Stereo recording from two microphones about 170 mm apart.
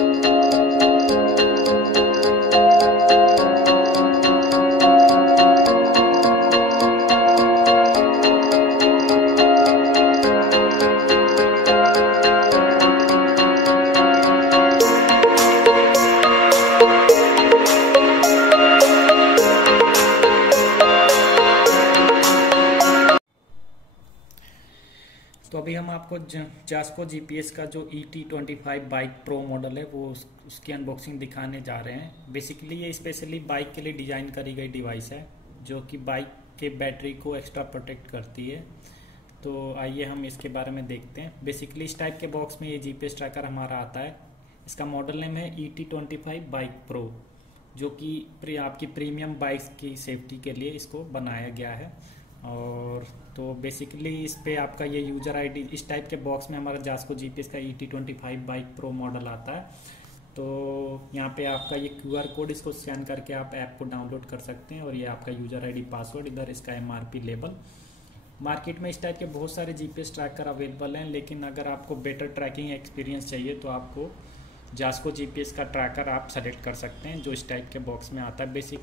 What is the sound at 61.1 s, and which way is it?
Speech, 50° left (ahead or behind).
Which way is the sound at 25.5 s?
90° left.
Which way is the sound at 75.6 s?
55° left (ahead or behind).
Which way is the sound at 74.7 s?
70° left (ahead or behind).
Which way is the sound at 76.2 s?
75° left (ahead or behind).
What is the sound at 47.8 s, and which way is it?
Speech, 65° left (ahead or behind).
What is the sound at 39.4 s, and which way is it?
Speech, 65° left (ahead or behind).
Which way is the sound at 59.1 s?
50° left (ahead or behind).